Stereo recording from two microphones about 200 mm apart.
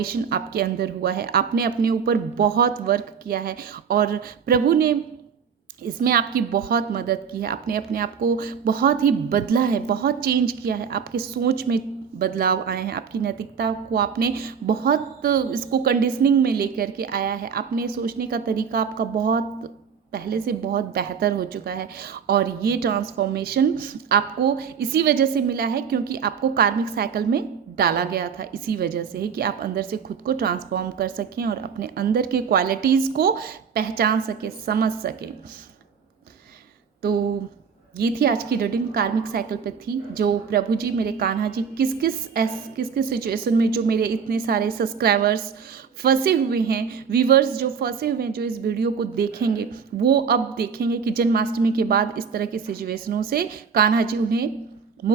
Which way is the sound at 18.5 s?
50° right (ahead or behind).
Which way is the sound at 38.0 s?
50° right (ahead or behind).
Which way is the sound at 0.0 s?
50° right (ahead or behind).